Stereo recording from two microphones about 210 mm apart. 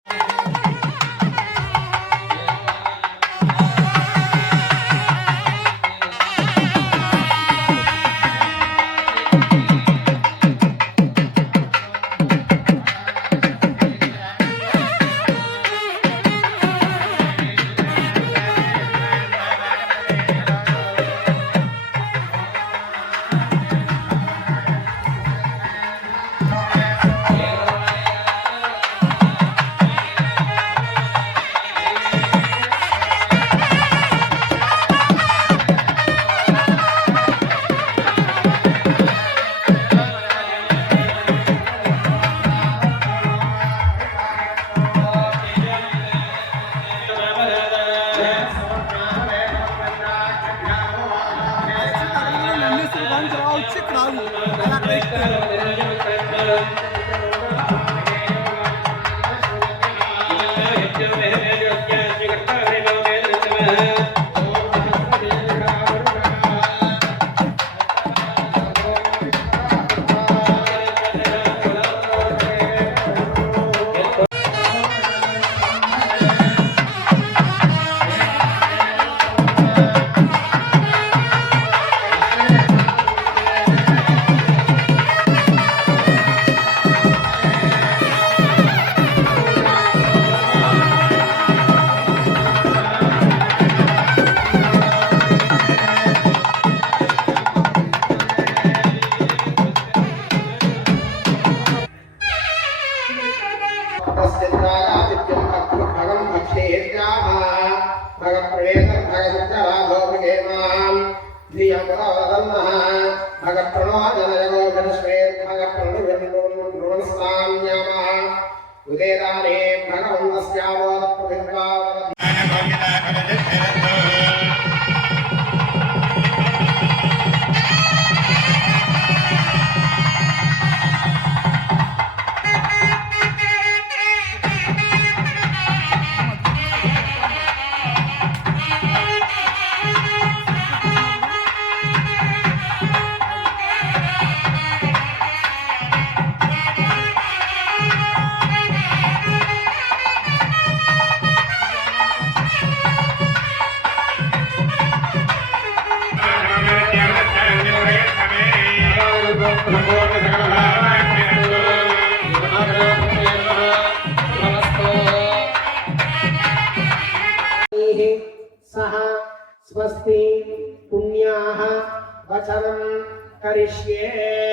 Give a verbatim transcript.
स्वस्ति पुण्याः वचनं करिष्ये।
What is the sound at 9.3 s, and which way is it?
Music, 30° left (ahead or behind).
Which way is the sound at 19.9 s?
50° left (ahead or behind).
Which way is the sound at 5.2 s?
Centre (ahead or behind).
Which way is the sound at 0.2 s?
15° right (ahead or behind).